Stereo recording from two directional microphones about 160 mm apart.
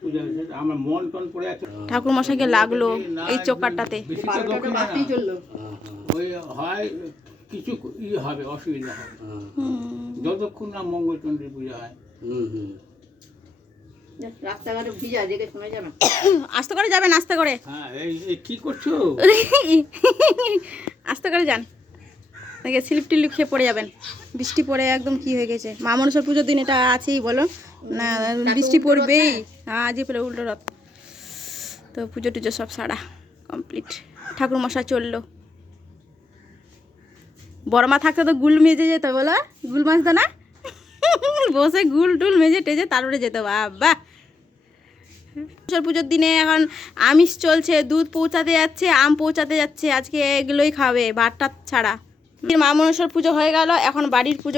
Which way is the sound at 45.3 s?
Centre (ahead or behind).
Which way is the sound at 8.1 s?
10° right (ahead or behind).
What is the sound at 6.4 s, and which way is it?
Speech, 10° right (ahead or behind).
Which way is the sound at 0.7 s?
10° right (ahead or behind).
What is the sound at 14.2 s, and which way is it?
A woman's voice, 70° right (ahead or behind).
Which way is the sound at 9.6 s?
10° right (ahead or behind).